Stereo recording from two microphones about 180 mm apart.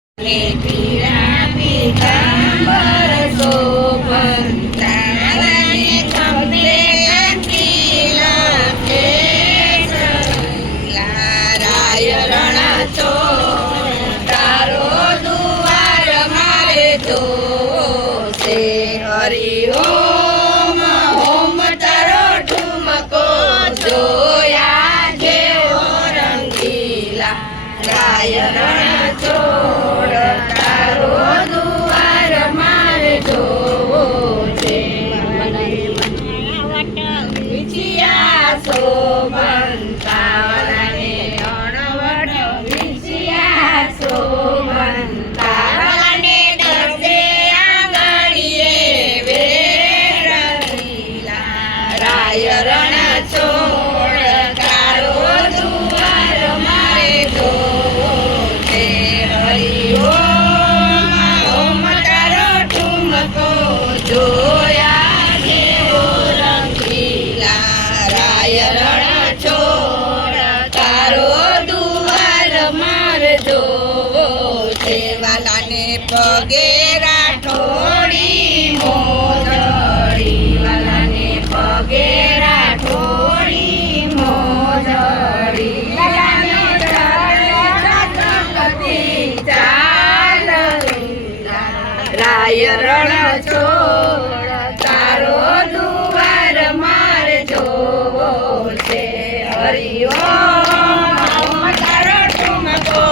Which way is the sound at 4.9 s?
55° right (ahead or behind).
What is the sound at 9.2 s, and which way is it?
Child singing, 55° right (ahead or behind).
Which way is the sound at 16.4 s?
60° right (ahead or behind).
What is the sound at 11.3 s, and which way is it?
Music, 55° right (ahead or behind).